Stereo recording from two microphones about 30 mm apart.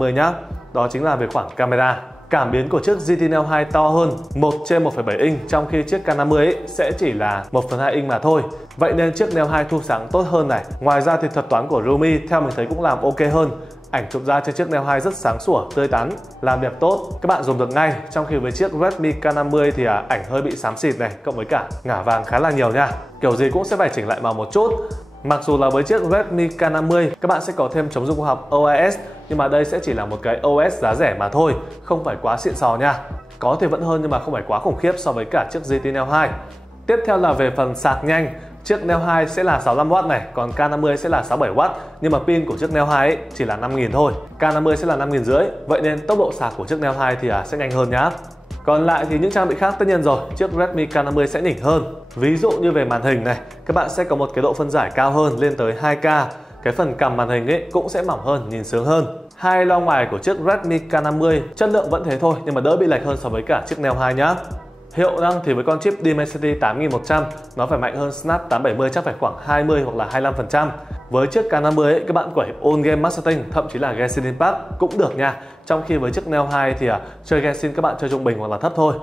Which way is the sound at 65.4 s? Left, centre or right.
Left.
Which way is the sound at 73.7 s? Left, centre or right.
Left.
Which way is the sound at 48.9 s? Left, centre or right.
Centre.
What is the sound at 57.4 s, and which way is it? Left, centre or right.
Speech, centre.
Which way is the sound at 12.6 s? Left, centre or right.
Centre.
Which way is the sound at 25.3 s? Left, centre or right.
Left.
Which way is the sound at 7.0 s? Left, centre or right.
Left.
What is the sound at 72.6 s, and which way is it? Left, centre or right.
Speech, centre.